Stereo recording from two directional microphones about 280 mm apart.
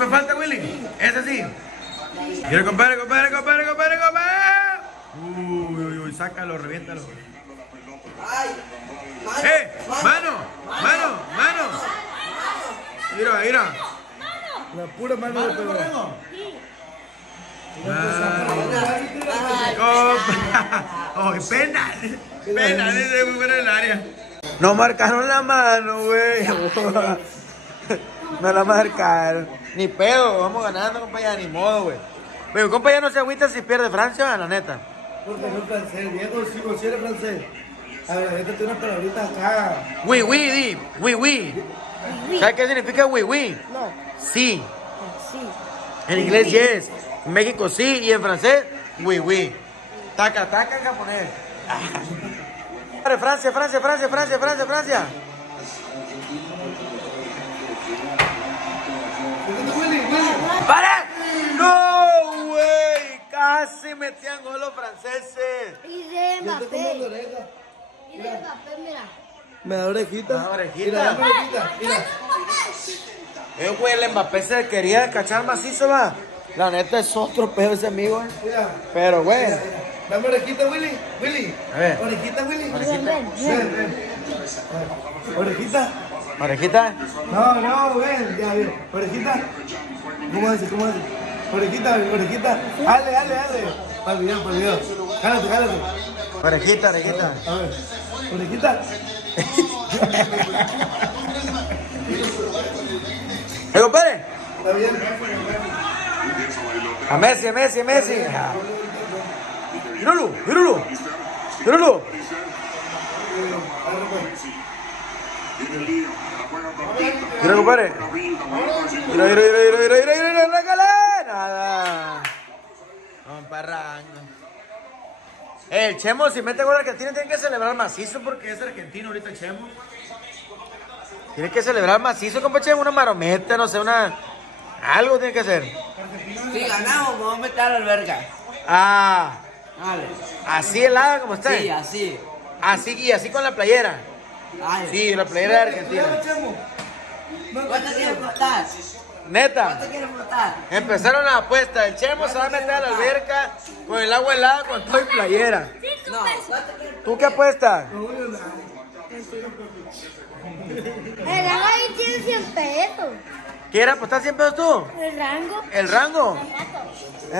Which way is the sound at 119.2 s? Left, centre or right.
Centre.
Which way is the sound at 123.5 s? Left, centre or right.
Centre.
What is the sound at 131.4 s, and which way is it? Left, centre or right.
A man's voice, centre.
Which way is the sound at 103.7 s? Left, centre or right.
Centre.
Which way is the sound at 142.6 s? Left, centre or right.
Centre.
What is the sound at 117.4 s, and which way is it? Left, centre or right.
A man's voice, centre.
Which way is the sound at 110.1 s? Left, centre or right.
Centre.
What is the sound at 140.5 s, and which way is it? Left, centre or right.
A man's voice, centre.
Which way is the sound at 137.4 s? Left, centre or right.
Centre.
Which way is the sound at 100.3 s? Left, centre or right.
Right.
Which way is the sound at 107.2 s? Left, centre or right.
Centre.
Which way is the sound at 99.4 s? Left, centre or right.
Centre.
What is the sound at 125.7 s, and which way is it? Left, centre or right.
A man's voice, centre.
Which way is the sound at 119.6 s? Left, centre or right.
Centre.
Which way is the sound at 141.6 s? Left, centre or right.
Right.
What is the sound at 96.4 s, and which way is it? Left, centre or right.
Speech, centre.